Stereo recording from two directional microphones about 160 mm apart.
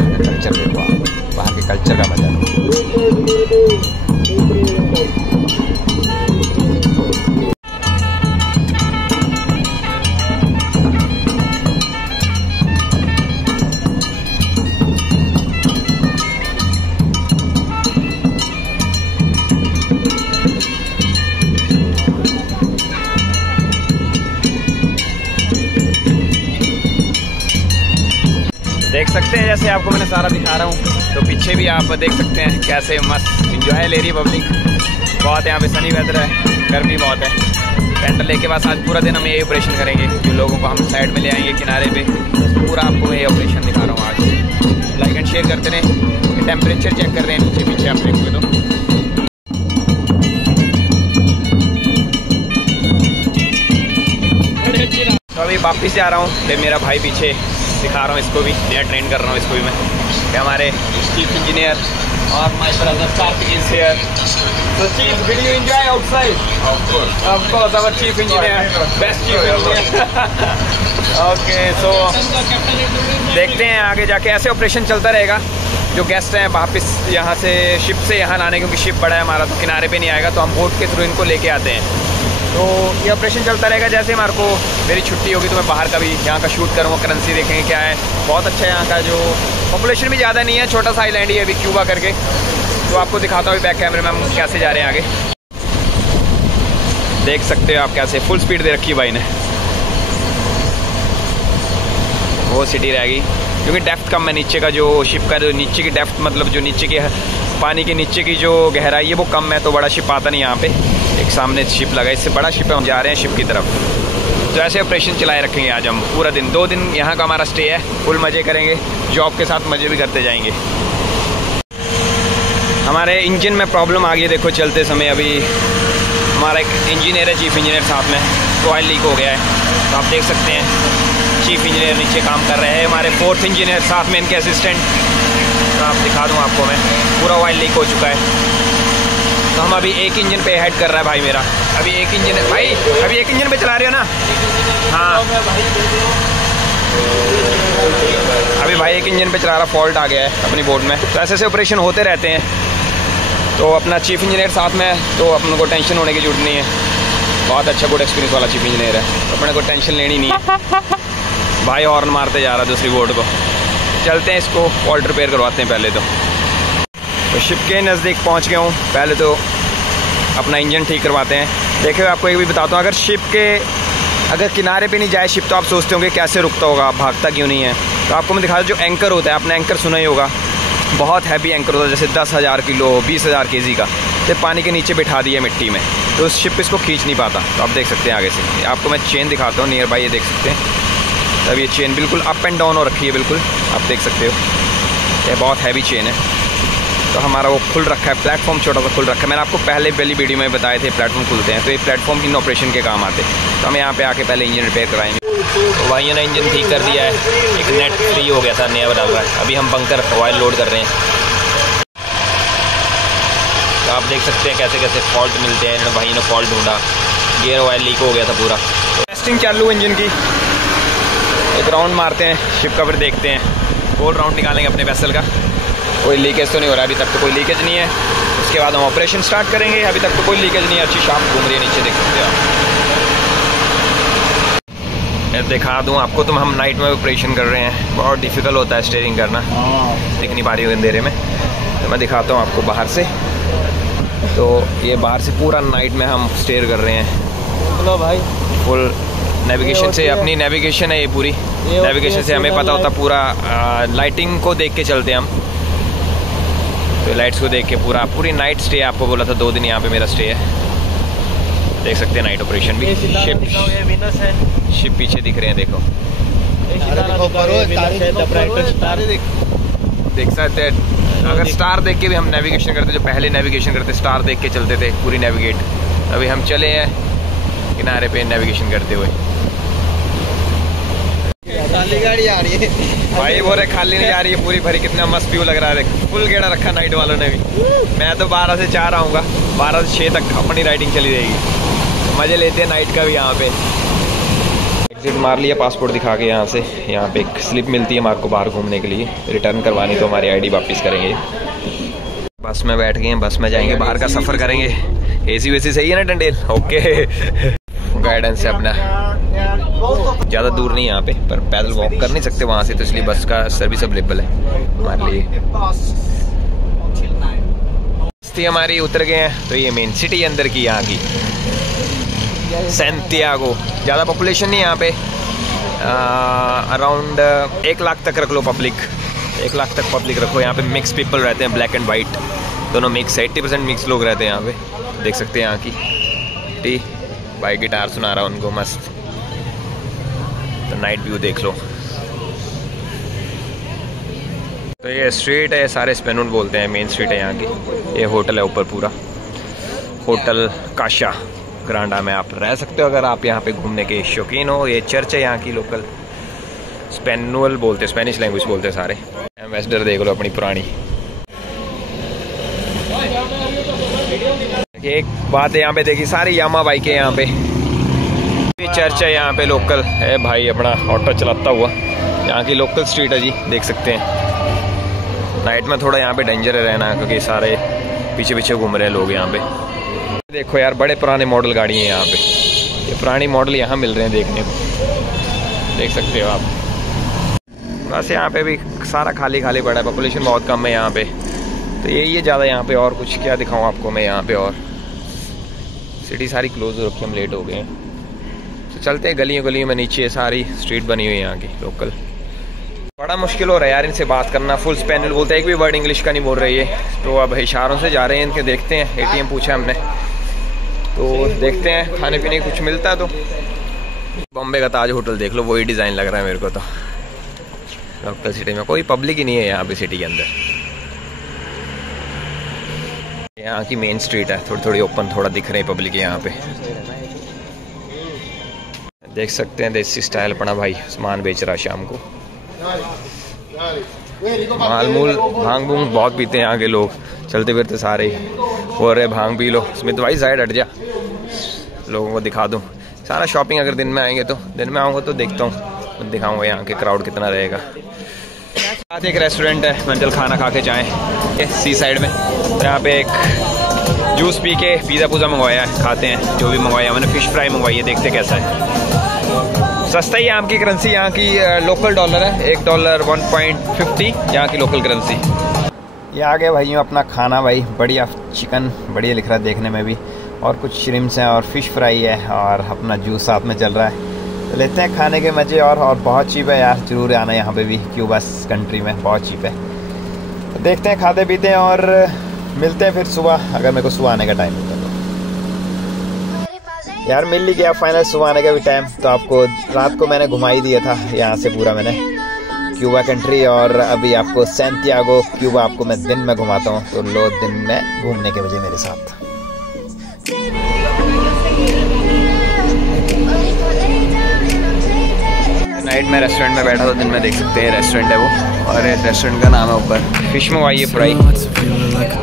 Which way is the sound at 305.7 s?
20° right (ahead or behind).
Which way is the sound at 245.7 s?
20° left (ahead or behind).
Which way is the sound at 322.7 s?
Centre (ahead or behind).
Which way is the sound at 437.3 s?
25° right (ahead or behind).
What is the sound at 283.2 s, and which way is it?
A man's voice, 15° right (ahead or behind).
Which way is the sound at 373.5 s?
15° right (ahead or behind).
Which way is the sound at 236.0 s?
15° right (ahead or behind).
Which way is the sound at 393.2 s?
15° right (ahead or behind).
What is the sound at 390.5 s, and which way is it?
Speech, 5° right (ahead or behind).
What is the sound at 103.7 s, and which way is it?
Speech, 5° left (ahead or behind).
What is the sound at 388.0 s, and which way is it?
Speech, 5° right (ahead or behind).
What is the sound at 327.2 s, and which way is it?
Speech, 5° left (ahead or behind).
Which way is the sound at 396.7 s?
30° right (ahead or behind).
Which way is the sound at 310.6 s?
35° right (ahead or behind).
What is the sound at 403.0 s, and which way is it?
A man's voice, 5° right (ahead or behind).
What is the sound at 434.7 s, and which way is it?
Speech, 25° right (ahead or behind).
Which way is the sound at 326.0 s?
5° left (ahead or behind).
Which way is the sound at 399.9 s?
25° right (ahead or behind).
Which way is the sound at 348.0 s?
25° right (ahead or behind).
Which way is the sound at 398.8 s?
20° right (ahead or behind).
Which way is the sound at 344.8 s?
20° right (ahead or behind).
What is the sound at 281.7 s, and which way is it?
Vehicle, 80° right.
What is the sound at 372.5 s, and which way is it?
Speech, 40° right (ahead or behind).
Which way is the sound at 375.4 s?
15° right (ahead or behind).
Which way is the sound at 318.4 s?
5° right (ahead or behind).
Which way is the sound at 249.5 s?
5° left (ahead or behind).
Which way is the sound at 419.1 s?
10° right (ahead or behind).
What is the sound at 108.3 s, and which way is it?
Speech, 5° right (ahead or behind).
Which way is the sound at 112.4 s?
15° right (ahead or behind).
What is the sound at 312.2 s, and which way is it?
Speech, 15° right (ahead or behind).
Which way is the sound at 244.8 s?
30° left (ahead or behind).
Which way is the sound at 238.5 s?
20° right (ahead or behind).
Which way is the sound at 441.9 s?
20° right (ahead or behind).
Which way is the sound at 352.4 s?
40° right (ahead or behind).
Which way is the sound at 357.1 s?
10° right (ahead or behind).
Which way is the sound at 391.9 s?
20° right (ahead or behind).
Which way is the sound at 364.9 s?
10° right (ahead or behind).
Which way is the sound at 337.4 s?
10° right (ahead or behind).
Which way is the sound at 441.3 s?
35° right (ahead or behind).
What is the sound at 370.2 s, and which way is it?
A man's voice, 30° right (ahead or behind).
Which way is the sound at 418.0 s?
20° right (ahead or behind).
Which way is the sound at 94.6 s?
5° right (ahead or behind).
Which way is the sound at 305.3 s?
5° right (ahead or behind).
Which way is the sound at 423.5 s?
15° right (ahead or behind).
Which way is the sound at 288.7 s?
5° left (ahead or behind).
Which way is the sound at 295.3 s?
5° right (ahead or behind).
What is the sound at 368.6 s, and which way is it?
Speech, 5° right (ahead or behind).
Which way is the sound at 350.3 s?
20° right (ahead or behind).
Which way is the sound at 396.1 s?
10° right (ahead or behind).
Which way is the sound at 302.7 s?
10° left (ahead or behind).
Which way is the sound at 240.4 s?
10° right (ahead or behind).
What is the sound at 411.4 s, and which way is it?
A man's voice, 10° right (ahead or behind).